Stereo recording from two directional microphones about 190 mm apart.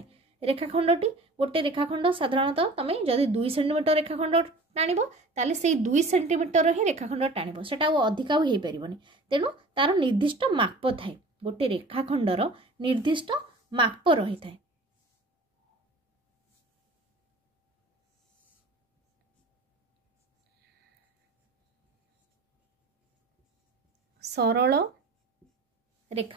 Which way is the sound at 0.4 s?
30° right (ahead or behind).